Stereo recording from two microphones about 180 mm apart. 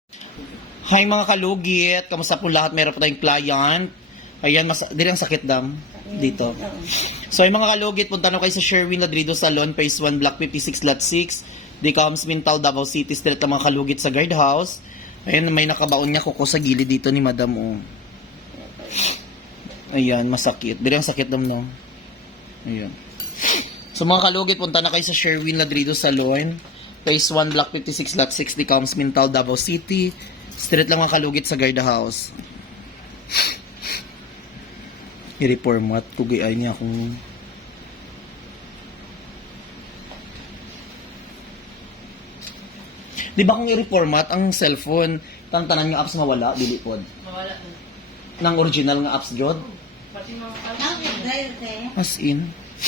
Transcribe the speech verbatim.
Hi mga kalugit, kamusta po lahat? Meron po tayong client. Ayan, mas, dili ang sakit dam dito. So yung mga kalugit, punta na kayo sa Sherwin Ladrido Salon, Phase one, Block fifty-six, Lot six. Di Comes Mintal, Davao City. Street lang mga kalugit sa guardhouse. Ayan, may nakabaon niya kuko sa gilid dito ni madam. Oh. Ayan, masakit. Dili ang sakit dam, no? Ayan. So mga kalugit, punta na kayo sa Sherwin Ladrido Salon, Phase one, Block fifty-six, Lot six. Di Comes Mintal, Davao City. Street lang mga kalugit sa guardhouse. I-reformat. Kugiay niya kung... Di ba kung i-reformat ang cellphone, tantanan yung apps mawala, dili pod? Mawala. Nang original nga apps, Jod? As in?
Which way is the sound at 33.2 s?
60° left (ahead or behind).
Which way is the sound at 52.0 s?
55° left (ahead or behind).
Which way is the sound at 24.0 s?
30° left (ahead or behind).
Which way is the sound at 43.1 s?
50° left (ahead or behind).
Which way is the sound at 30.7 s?
50° left (ahead or behind).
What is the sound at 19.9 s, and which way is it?
Speech, 45° left (ahead or behind).